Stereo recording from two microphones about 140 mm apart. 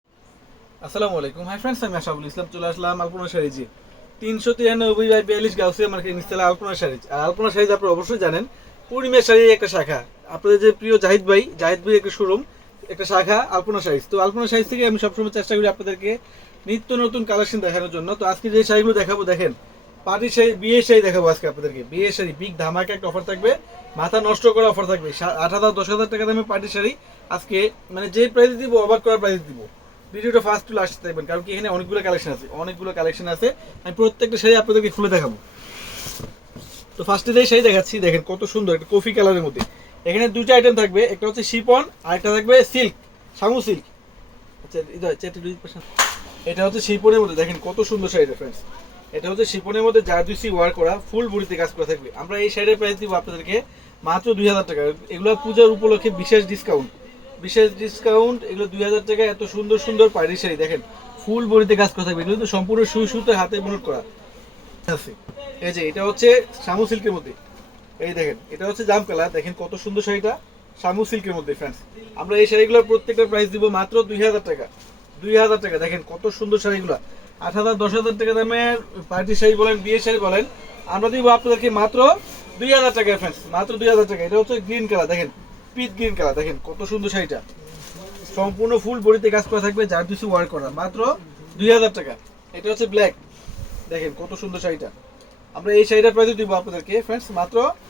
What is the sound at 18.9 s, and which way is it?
Speech, 30° right (ahead or behind).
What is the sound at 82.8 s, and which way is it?
A man's voice, 10° right (ahead or behind).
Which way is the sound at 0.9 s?
Centre (ahead or behind).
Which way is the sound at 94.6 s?
20° right (ahead or behind).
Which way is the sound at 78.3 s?
Centre (ahead or behind).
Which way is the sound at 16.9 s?
45° right (ahead or behind).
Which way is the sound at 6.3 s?
Centre (ahead or behind).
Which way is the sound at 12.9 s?
20° right (ahead or behind).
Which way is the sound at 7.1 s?
25° right (ahead or behind).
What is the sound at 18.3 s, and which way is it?
Speech, 15° right (ahead or behind).